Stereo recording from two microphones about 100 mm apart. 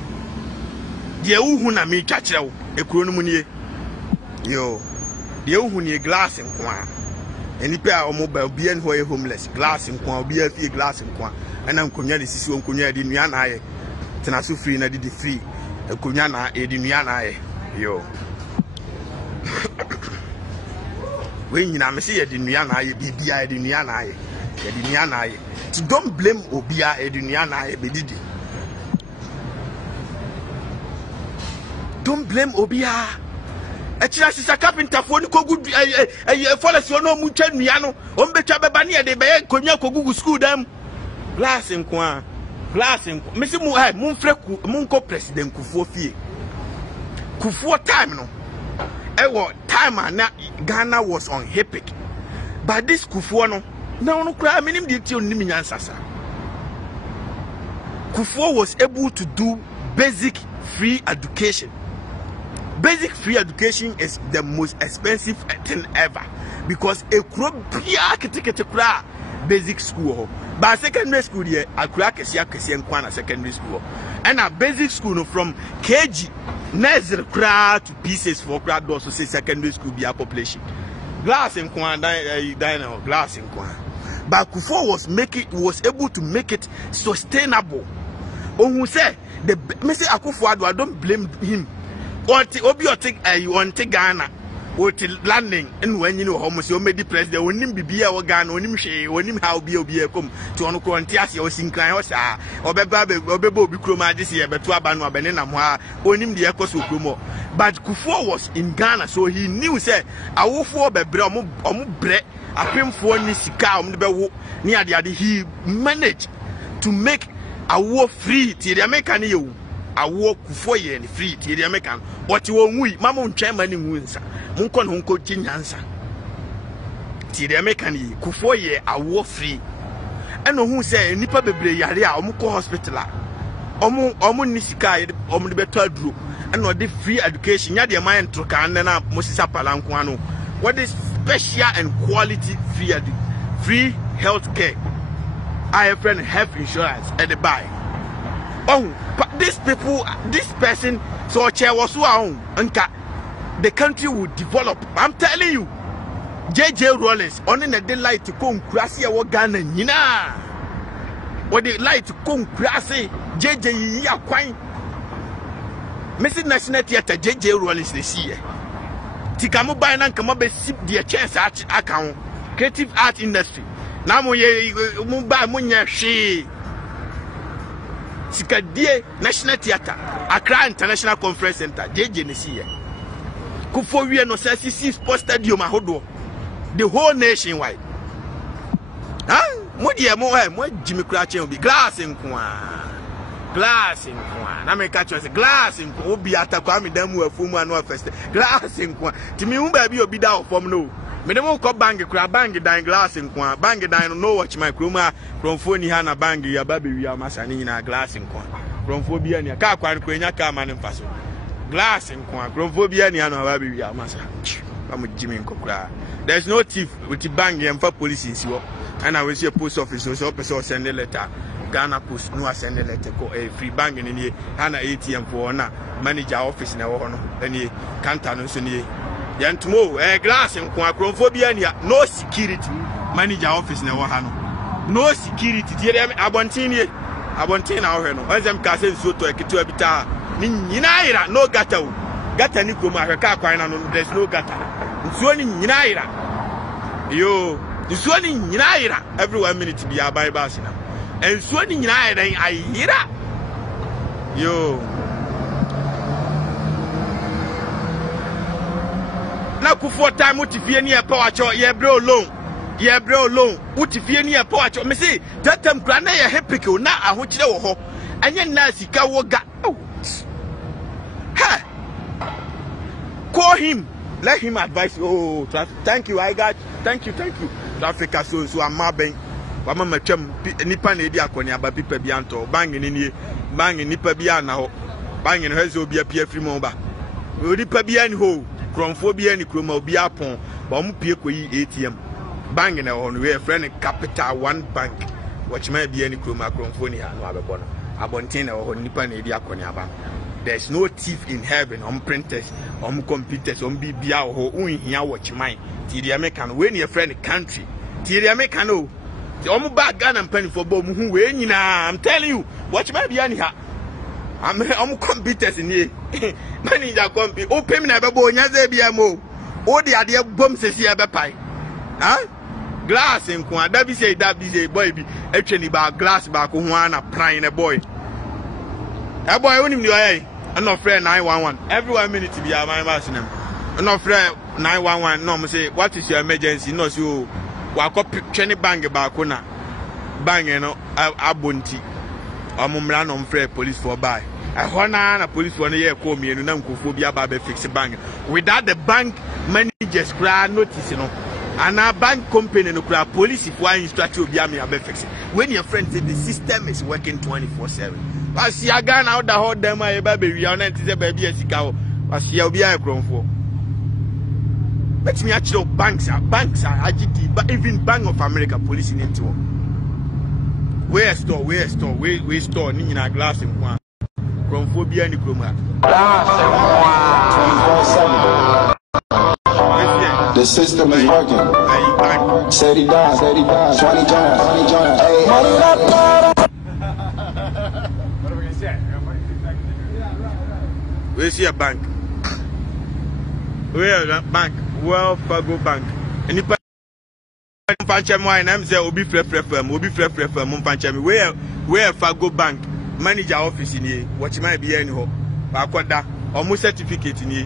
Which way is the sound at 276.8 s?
15° right (ahead or behind).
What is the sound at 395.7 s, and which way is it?
A man's voice, 5° right (ahead or behind).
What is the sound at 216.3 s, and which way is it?
Speech, 15° right (ahead or behind).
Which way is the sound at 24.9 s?
25° right (ahead or behind).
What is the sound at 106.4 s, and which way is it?
A man's voice, 5° right (ahead or behind).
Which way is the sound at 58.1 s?
15° right (ahead or behind).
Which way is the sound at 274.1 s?
30° right (ahead or behind).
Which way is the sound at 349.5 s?
15° right (ahead or behind).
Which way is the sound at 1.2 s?
10° right (ahead or behind).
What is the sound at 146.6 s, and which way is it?
Speech, 15° right (ahead or behind).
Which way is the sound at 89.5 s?
25° right (ahead or behind).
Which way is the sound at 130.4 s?
20° right (ahead or behind).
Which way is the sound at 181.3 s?
15° right (ahead or behind).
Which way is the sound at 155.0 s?
Centre (ahead or behind).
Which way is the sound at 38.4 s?
10° right (ahead or behind).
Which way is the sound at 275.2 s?
40° right (ahead or behind).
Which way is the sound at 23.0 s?
40° right (ahead or behind).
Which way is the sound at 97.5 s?
25° right (ahead or behind).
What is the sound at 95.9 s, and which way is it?
A man's voice, 25° right (ahead or behind).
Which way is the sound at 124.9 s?
15° right (ahead or behind).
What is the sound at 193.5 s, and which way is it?
A man's voice, 15° left (ahead or behind).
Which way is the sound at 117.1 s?
5° right (ahead or behind).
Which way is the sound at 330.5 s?
15° right (ahead or behind).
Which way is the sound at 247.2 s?
5° right (ahead or behind).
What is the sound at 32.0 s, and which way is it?
Speech, 30° right (ahead or behind).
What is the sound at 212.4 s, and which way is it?
Speech, 15° right (ahead or behind).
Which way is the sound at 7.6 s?
30° right (ahead or behind).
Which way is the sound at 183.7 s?
15° right (ahead or behind).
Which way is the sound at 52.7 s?
15° right (ahead or behind).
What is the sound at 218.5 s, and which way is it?
Speech, 10° right (ahead or behind).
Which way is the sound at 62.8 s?
15° right (ahead or behind).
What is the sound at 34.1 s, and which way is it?
Music, 10° right (ahead or behind).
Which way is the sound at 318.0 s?
30° right (ahead or behind).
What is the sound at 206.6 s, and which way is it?
Speech, 15° right (ahead or behind).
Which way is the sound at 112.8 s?
15° right (ahead or behind).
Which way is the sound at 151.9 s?
15° right (ahead or behind).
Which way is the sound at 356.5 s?
30° right (ahead or behind).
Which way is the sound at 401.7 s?
Centre (ahead or behind).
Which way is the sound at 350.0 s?
5° right (ahead or behind).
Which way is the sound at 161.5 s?
15° right (ahead or behind).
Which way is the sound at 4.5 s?
30° right (ahead or behind).